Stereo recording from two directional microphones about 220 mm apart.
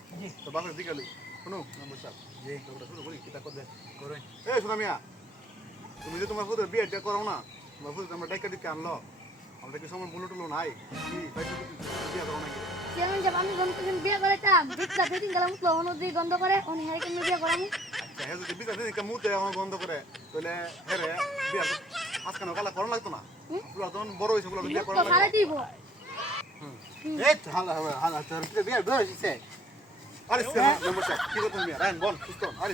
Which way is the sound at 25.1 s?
15° right (ahead or behind).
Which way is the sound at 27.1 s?
Centre (ahead or behind).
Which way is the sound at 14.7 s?
Centre (ahead or behind).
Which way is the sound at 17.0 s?
Centre (ahead or behind).